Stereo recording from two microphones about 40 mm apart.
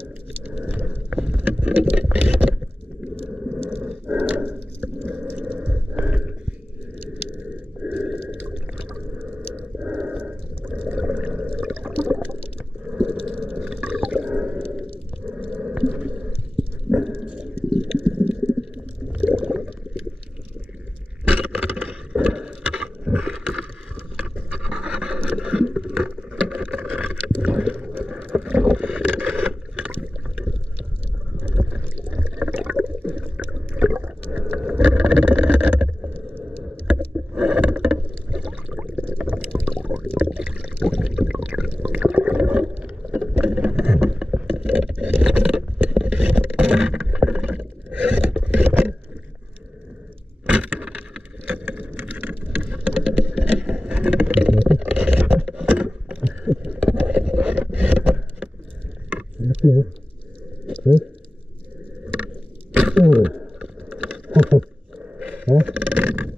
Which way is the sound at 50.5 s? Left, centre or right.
Right.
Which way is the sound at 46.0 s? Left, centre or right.
Right.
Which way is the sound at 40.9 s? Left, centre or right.
Right.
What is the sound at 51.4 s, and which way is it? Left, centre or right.
Vehicle, right.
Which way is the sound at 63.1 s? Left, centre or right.
Right.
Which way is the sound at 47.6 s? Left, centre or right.
Right.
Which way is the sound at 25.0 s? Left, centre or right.
Right.